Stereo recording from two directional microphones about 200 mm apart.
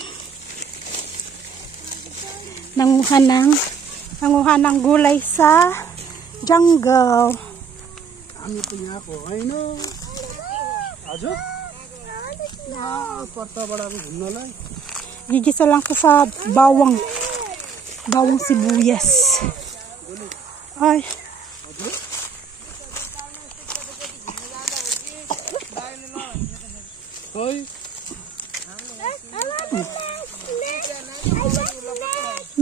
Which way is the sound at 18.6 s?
Centre (ahead or behind).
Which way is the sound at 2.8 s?
20° left (ahead or behind).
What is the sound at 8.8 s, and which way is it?
Speech, 30° left (ahead or behind).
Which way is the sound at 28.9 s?
30° left (ahead or behind).